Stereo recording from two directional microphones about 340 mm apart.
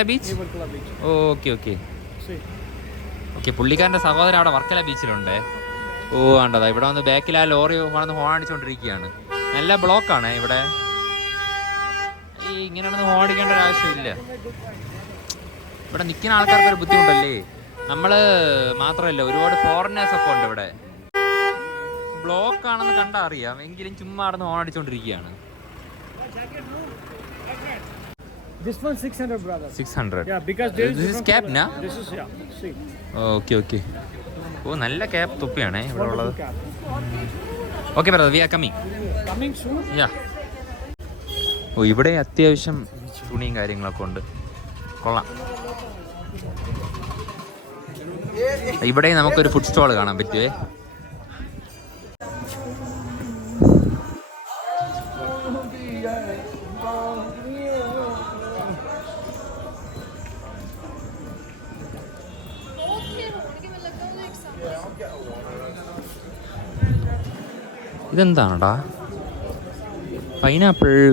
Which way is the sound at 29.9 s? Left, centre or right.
Centre.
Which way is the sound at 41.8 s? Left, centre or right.
Centre.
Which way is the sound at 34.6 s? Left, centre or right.
Centre.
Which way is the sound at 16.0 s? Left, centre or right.
Centre.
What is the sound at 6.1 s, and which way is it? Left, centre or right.
Speech, right.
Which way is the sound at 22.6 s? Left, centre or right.
Centre.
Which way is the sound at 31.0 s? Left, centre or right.
Centre.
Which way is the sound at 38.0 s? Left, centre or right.
Centre.